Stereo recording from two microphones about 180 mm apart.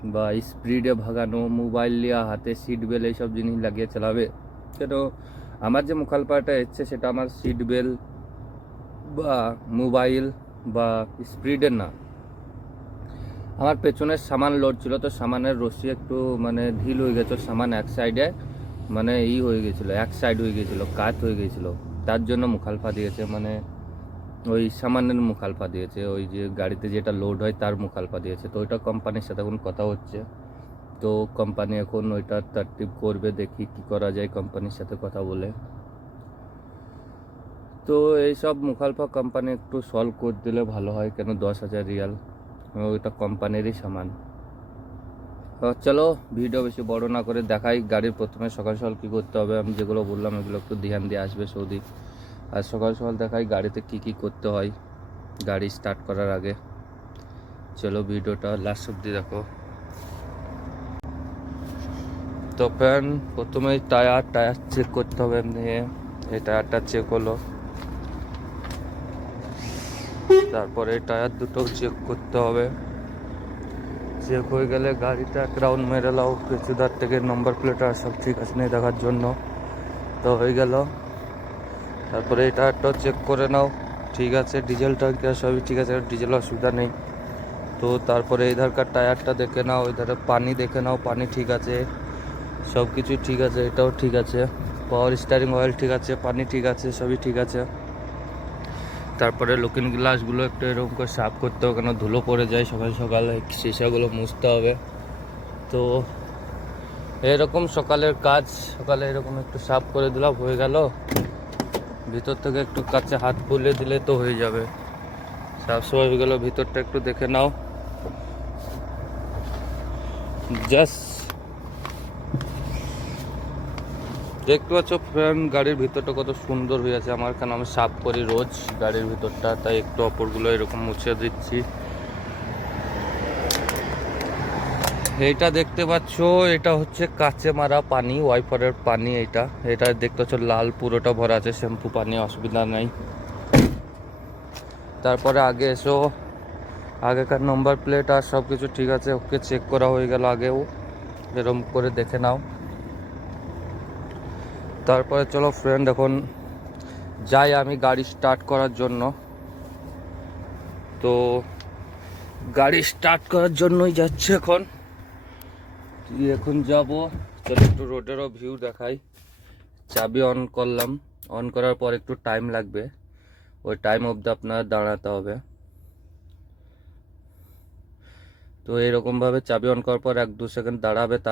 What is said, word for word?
বা স্পিডে ভাগানো, মোবাইল লিয়া হাতে সিট বেল্ট এইসব জিনিস লাগিয়ে চালাবে। কেন আমার যে মুখালপাটা এসছে সেটা আমার সিট বেল্ট বা মোবাইল বা স্পিডের না, আমার পেছনের সামান লোড ছিল, তো সামানের রশি একটু মানে ঢিল হয়ে গেছে, সামান এক সাইডে মানে ই হয়ে গেছিলো, এক সাইড হয়ে গেছিলো, কাত হয়ে গেছিলো, তার জন্য মুখালফা দিয়েছে, মানে ওই সামানের মুখালফা দিয়েছে, ওই যে গাড়িতে যেটা লোড হয় তার মুখালফা দিয়েছে। তো ওইটা কোম্পানির সাথে এখন কথা হচ্ছে, তো কোম্পানি এখন ওইটা তারটিব করবে, দেখি কি করা যায় কোম্পানির সাথে কথা বলে। তো এইসব মুখালফা কোম্পানি একটু সলভ করে দিলে ভালো হয়, কেন দশ হাজার রিয়াল ওইটা কোম্পানিরই সামান। চলো ভিডিও বেশি বড় না করে দেখাই গাড়ির প্রথমে সকাল সকাল কী করতে হবে, আমি যেগুলো বললাম এগুলো একটু ধ্যান দিয়ে আসবে সৌদি। আর সকাল সকাল দেখাই গাড়িতে কি কি করতে হয় গাড়ি স্টার্ট করার আগে। চলো ভিডিওটা লাস্ট অবধি দেখো। তো ফ্যান প্রথমে টায়ার টায়ার চেক করতে হবে, এমনি এই টায়ারটা চেক হলো, তারপরে টায়ার দুটো চেক করতে হবে। চেক হয়ে গেলে গাড়িটা এক রাউন্ড মেরে লাও পেছুদার থেকে, নম্বর প্লেট আর সব ঠিক আছে না দেখার জন্য। তো হয়ে গেল, তারপরে এই টায়ারটাও চেক করে নাও ঠিক আছে, ডিজেল ট্যাঙ্কি সবই ঠিক আছে, ডিজেল অসুবিধা নেই। তো তারপরে এধারকার টায়ারটা দেখে নাও, এধারে পানি দেখে নাও, পানি ঠিক আছে, সব কিছু ঠিক আছে, এটাও ঠিক আছে, পাওয়ার স্টিয়ারিং অয়েল ঠিক আছে, পানি ঠিক আছে, সবই ঠিক আছে। তারপরে লুকিং গ্লাসগুলো একটু এরকম করে সাফ করতে হবে, কেন ধুলো পড়ে যায় সকাল সকাল, সিসাগুলো মুছতে হবে। তো এরকম সকালের কাজ, সকালে এরকম একটু সাফ করে দিলাম, হয়ে গেল। ভিতর থেকে একটু কাছে হাত পুলে দিলে তো হয়ে যাবে, সাফ সফাই হয়ে গেল। ভিতরটা একটু দেখে নাও, জাস্ট দেখতে পাচ্ছ ফ্রেন্ড গাড়ির ভিতরটা কত সুন্দর হয়ে আছে আমার, কেন আমি সাফ করি রোজ গাড়ির ভিতরটা, তাই একটু অপরগুলো এরকম মুছে দিচ্ছি। এইটা দেখতে পাচ্ছ, এটা হচ্ছে কাচে মারা পানি, ওয়াইপারের পানি। এইটা এটা দেখতে পাচ্ছ লাল পুরোটা ভরা আছে, শ্যাম্পু পানি, অসুবিধা নাই। তারপরে আগে এসো, আগেকার নম্বর প্লেট আর সব কিছু ঠিক আছে, ওকে চেক করা হয়ে গেল আগেও, এরকম করে দেখে নাও। তারপরে চলো ফ্রেন্ড এখন যাই আমি গাড়ি স্টার্ট করার জন্য। তো গাড়ি স্টার্ট করার জন্যই যাচ্ছে এখন, এখন যাব। চলো একটু রোডেরও ভিউ দেখাই। চাবি অন করলাম, অন করার পর একটু টাইম লাগবে, ওই টাইম অবধি আপনার দাঁড়াতে হবে। তো এরকমভাবে চাবি অন করার পর এক দু সেকেন্ড দাঁড়াবে।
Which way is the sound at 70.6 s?
5° left (ahead or behind).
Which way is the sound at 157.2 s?
25° left (ahead or behind).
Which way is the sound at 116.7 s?
15° left (ahead or behind).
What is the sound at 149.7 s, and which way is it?
Speech, centre (ahead or behind).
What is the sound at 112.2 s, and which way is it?
Speech, 25° left (ahead or behind).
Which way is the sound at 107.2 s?
30° left (ahead or behind).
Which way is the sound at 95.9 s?
Centre (ahead or behind).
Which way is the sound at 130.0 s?
10° left (ahead or behind).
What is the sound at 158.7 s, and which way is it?
Speech, 15° left (ahead or behind).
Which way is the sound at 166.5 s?
60° left (ahead or behind).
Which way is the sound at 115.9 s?
40° left (ahead or behind).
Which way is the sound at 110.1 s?
40° left (ahead or behind).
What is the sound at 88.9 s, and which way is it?
Speech, 25° left (ahead or behind).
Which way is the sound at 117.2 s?
35° left (ahead or behind).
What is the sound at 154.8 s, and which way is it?
Speech, 10° left (ahead or behind).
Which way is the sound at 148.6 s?
10° left (ahead or behind).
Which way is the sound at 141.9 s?
35° left (ahead or behind).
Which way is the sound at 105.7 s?
40° left (ahead or behind).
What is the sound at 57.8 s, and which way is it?
Speech, centre (ahead or behind).